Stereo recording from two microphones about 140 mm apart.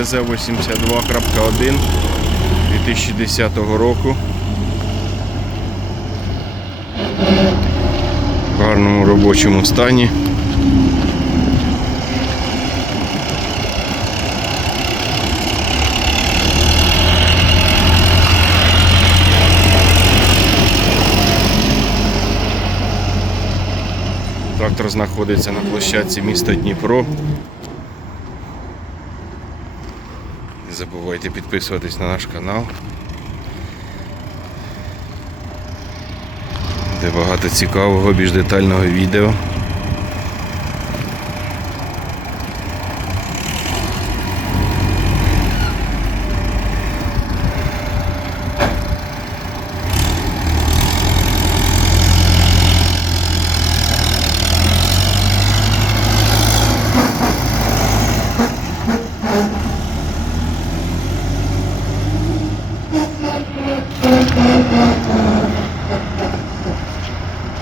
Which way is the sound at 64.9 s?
20° left (ahead or behind).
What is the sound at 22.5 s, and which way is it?
Vehicle, centre (ahead or behind).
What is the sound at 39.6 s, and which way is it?
Vehicle, 15° left (ahead or behind).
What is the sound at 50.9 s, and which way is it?
Vehicle, 10° left (ahead or behind).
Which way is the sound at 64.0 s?
Centre (ahead or behind).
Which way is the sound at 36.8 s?
15° left (ahead or behind).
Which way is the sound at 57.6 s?
15° left (ahead or behind).